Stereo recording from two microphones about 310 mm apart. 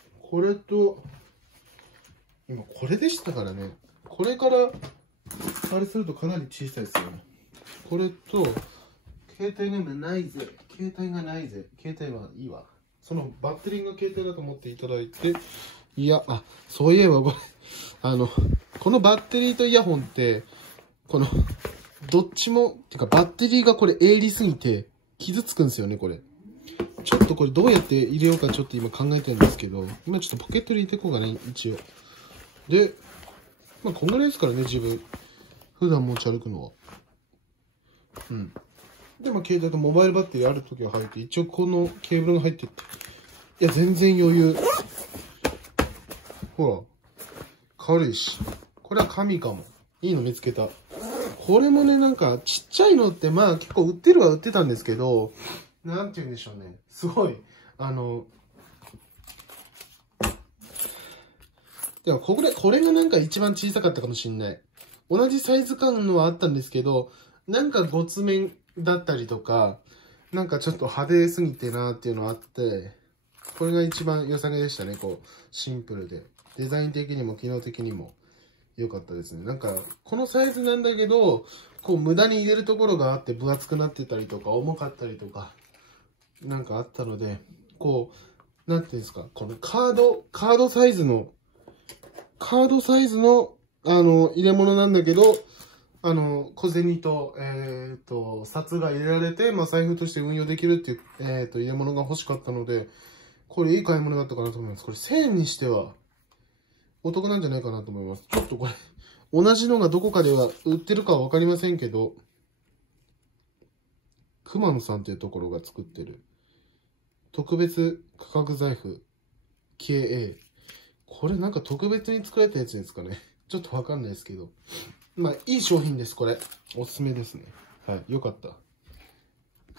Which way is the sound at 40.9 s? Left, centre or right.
Right.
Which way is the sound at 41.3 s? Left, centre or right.
Centre.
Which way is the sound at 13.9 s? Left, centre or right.
Right.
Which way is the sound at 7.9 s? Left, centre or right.
Centre.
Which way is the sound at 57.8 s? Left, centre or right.
Centre.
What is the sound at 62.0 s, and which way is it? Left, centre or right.
Speech, centre.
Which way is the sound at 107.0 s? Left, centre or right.
Centre.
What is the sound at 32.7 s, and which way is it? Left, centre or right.
Speech, centre.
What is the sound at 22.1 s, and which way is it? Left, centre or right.
Speech, centre.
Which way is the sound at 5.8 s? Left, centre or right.
Right.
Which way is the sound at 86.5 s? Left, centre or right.
Centre.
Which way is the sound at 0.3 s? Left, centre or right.
Right.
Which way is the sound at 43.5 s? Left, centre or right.
Centre.